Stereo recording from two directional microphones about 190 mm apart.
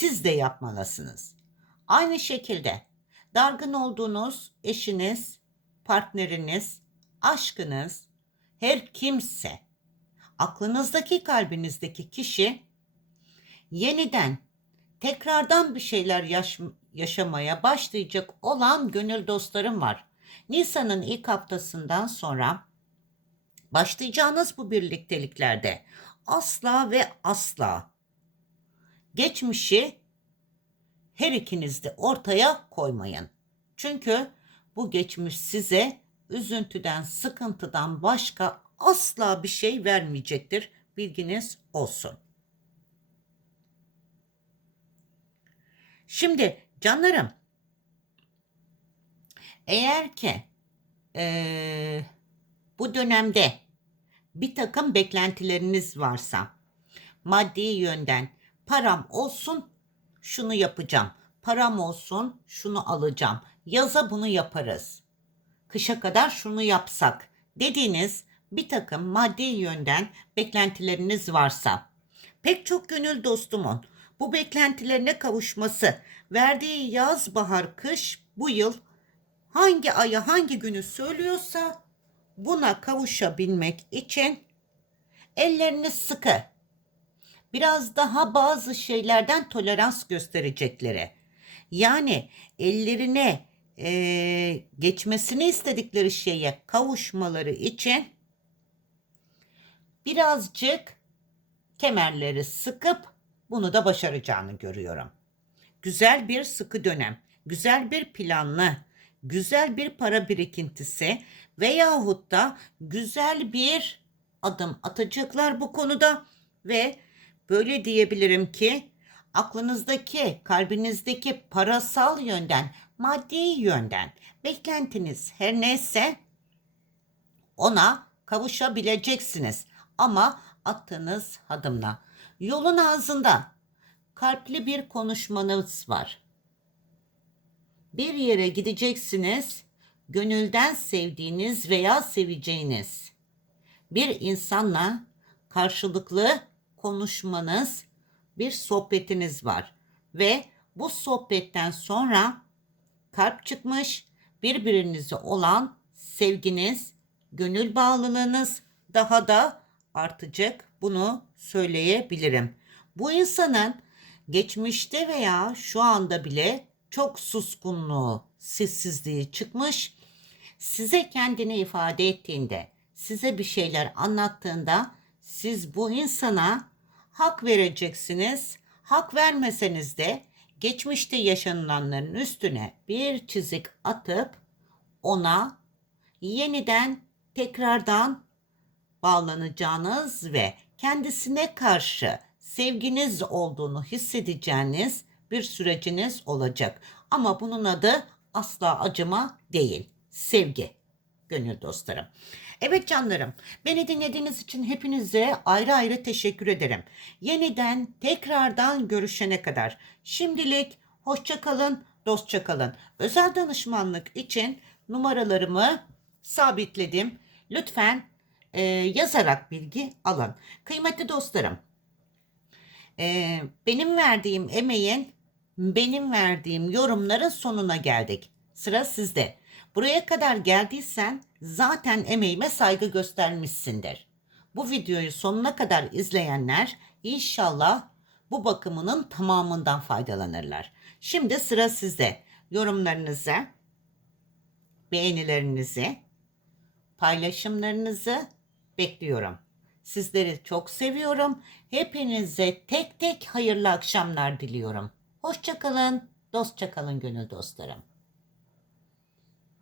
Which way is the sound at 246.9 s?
30° right (ahead or behind).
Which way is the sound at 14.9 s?
30° right (ahead or behind).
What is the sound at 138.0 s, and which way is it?
Speech, 20° right (ahead or behind).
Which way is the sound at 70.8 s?
30° right (ahead or behind).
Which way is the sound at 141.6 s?
25° right (ahead or behind).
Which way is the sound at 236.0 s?
30° right (ahead or behind).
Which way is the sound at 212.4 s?
35° right (ahead or behind).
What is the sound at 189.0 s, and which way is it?
A woman's voice, 30° right (ahead or behind).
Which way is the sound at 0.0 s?
30° right (ahead or behind).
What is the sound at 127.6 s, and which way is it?
Speech, 35° right (ahead or behind).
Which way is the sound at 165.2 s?
35° right (ahead or behind).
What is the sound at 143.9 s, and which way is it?
Speech, 25° right (ahead or behind).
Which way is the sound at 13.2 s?
35° right (ahead or behind).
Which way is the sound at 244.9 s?
30° right (ahead or behind).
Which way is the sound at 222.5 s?
30° right (ahead or behind).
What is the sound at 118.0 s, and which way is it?
Speech, 45° right (ahead or behind).